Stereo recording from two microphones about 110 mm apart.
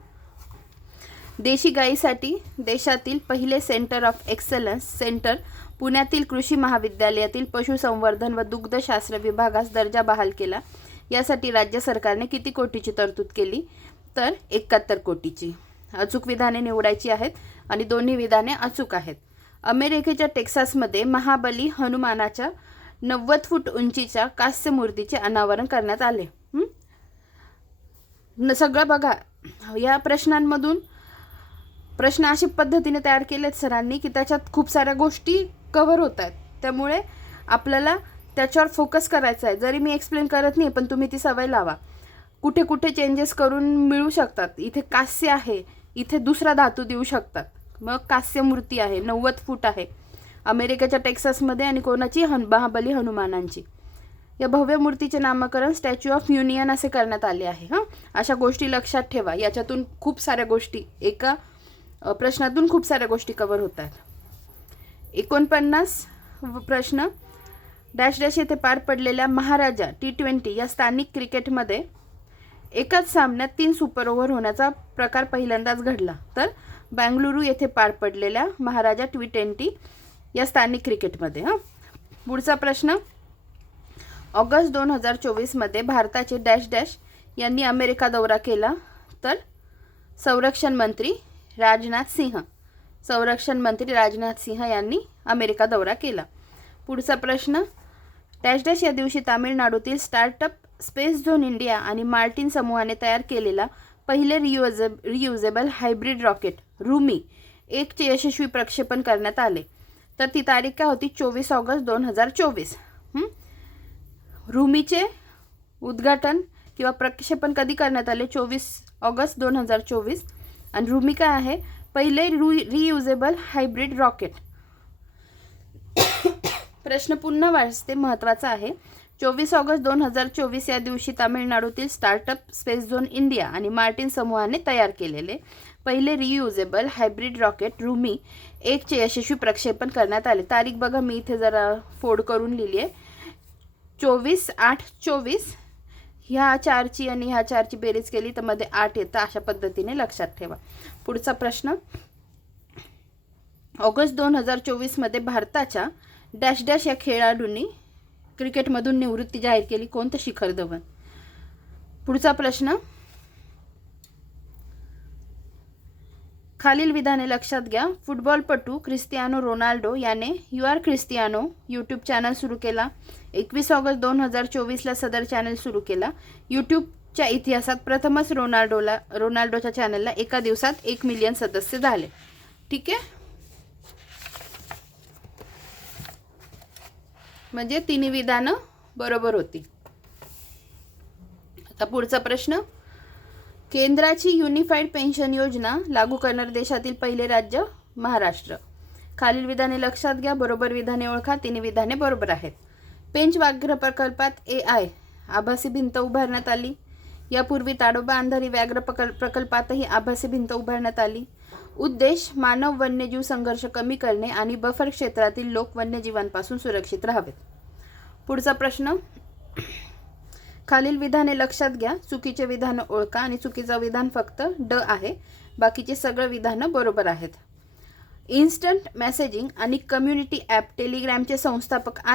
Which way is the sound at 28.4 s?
30° left (ahead or behind).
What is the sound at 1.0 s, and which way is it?
A woman's voice, 20° left (ahead or behind).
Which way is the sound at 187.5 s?
5° left (ahead or behind).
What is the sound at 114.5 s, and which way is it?
Speech, 20° left (ahead or behind).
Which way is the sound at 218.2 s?
20° left (ahead or behind).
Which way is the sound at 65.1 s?
15° left (ahead or behind).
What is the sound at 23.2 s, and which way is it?
A woman's voice, 25° left (ahead or behind).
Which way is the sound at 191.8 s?
5° left (ahead or behind).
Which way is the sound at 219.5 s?
20° left (ahead or behind).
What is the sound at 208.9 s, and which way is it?
A woman's voice, 25° left (ahead or behind).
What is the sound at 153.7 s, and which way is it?
A woman's voice, 20° left (ahead or behind).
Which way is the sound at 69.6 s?
20° left (ahead or behind).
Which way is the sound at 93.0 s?
15° left (ahead or behind).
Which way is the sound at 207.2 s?
30° left (ahead or behind).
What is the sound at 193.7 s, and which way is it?
A woman's voice, 30° left (ahead or behind).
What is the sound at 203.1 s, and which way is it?
A woman's voice, 30° left (ahead or behind).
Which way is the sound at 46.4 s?
15° left (ahead or behind).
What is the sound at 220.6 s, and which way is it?
A woman's voice, 25° left (ahead or behind).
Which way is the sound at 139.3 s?
10° left (ahead or behind).